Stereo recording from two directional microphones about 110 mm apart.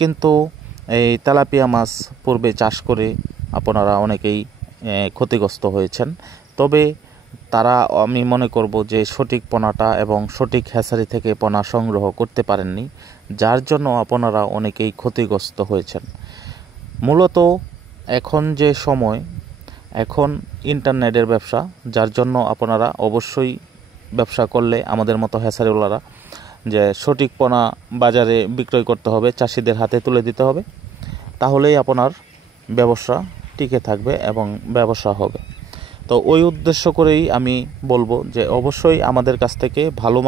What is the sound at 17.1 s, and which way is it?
Speech, 35° right (ahead or behind).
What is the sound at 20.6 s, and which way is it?
Speech, 35° right (ahead or behind).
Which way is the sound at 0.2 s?
35° right (ahead or behind).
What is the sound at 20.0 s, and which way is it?
Speech, 45° right (ahead or behind).